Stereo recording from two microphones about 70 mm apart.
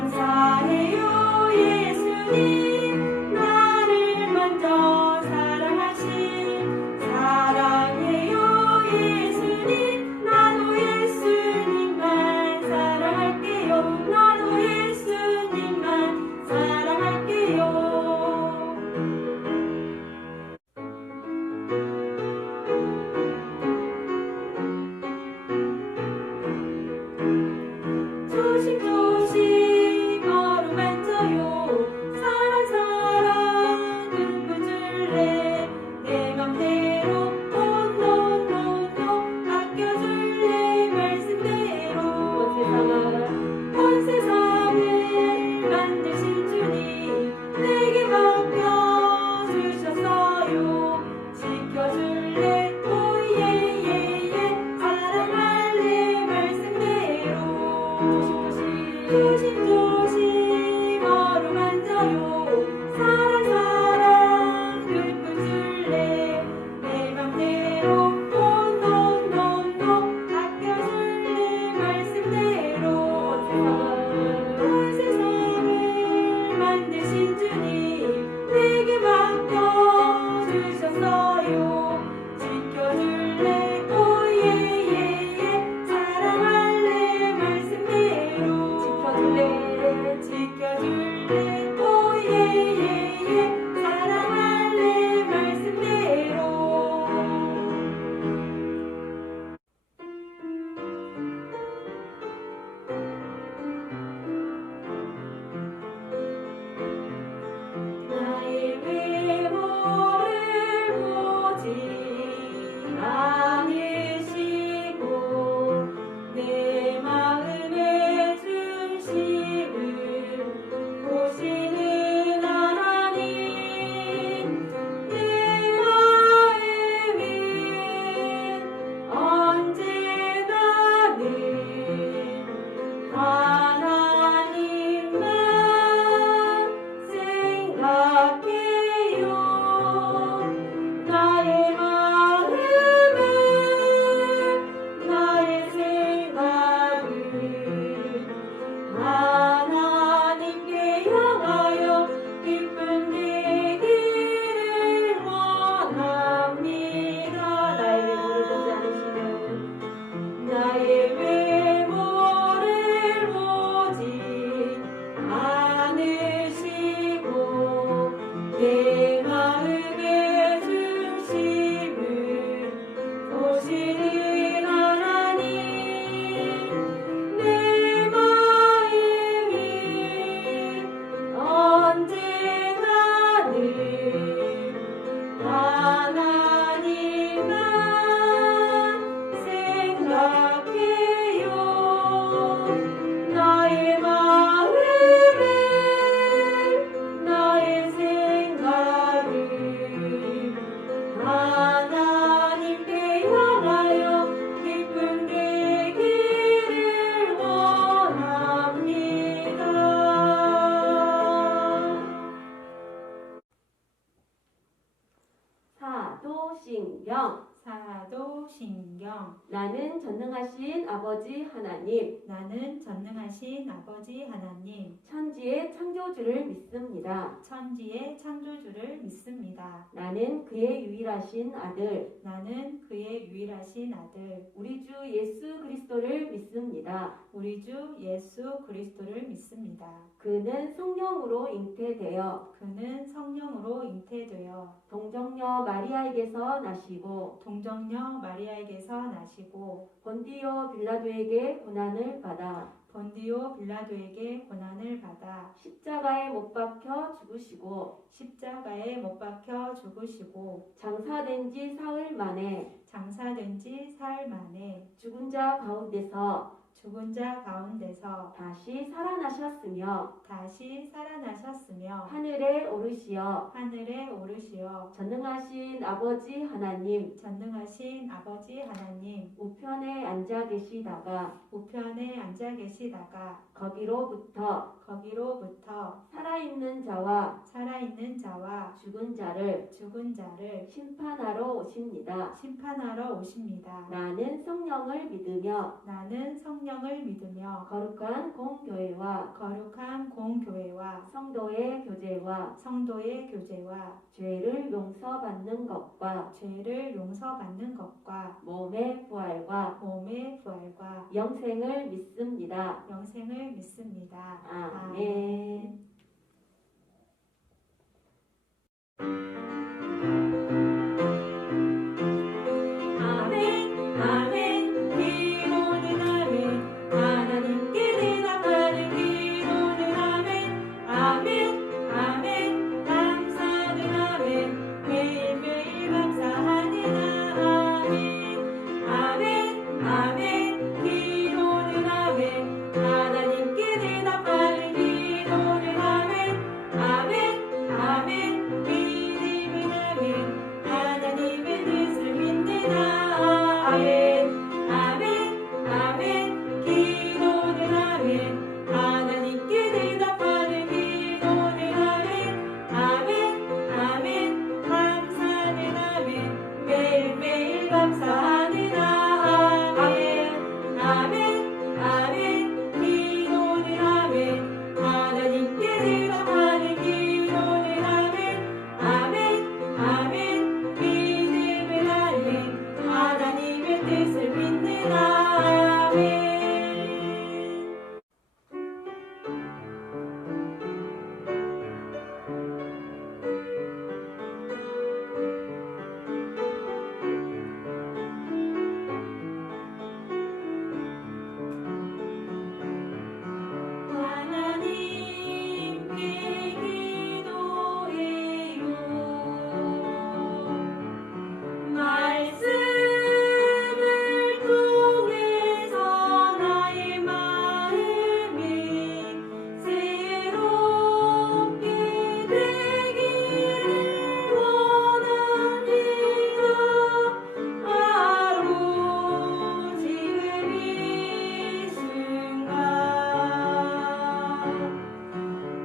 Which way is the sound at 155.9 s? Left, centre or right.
Right.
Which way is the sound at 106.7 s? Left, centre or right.
Right.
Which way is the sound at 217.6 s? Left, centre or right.
Right.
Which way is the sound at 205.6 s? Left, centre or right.
Right.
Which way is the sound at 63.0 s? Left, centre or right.
Right.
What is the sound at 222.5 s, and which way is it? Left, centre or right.
A woman's voice, right.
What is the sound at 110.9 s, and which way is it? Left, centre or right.
Music, right.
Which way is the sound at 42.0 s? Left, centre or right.
Right.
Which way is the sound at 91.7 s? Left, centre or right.
Right.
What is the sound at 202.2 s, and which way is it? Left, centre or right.
Music, right.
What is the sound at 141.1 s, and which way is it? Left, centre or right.
Music, right.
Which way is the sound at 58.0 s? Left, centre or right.
Right.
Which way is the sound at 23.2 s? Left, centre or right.
Right.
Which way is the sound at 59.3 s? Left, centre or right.
Right.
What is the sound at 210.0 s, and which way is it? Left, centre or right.
A capella, right.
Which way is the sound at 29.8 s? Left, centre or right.
Right.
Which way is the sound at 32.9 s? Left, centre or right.
Right.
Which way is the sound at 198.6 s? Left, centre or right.
Right.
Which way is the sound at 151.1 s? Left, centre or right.
Right.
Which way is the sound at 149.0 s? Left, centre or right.
Right.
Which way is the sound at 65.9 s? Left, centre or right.
Right.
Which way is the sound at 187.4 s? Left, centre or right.
Right.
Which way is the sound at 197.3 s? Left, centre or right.
Right.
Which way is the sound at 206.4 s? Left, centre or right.
Right.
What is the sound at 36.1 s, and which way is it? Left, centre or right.
Music, right.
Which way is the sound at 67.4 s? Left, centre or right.
Right.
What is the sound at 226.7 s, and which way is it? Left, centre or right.
A woman's voice, right.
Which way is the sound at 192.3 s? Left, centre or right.
Right.